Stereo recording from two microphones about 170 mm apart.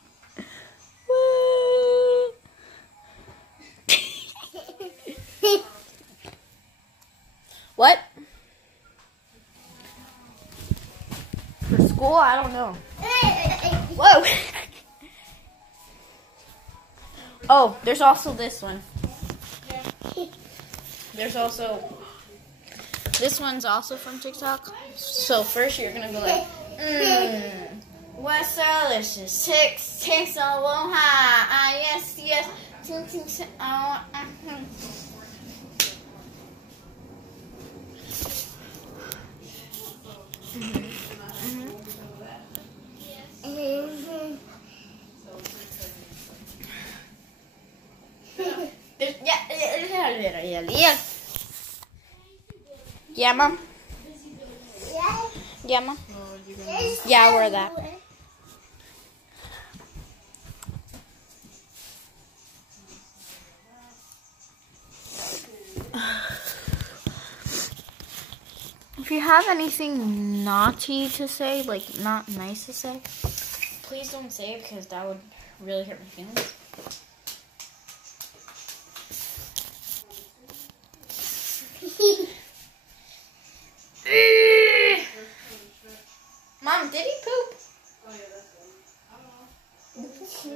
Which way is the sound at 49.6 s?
15° left (ahead or behind).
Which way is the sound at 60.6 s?
Centre (ahead or behind).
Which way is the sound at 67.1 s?
10° left (ahead or behind).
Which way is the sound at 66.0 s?
30° left (ahead or behind).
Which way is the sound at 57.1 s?
45° left (ahead or behind).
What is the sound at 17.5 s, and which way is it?
A man's voice, 15° left (ahead or behind).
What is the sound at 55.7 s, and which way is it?
A woman's voice, 30° left (ahead or behind).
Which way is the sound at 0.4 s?
15° left (ahead or behind).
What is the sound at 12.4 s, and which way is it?
Speech, 25° right (ahead or behind).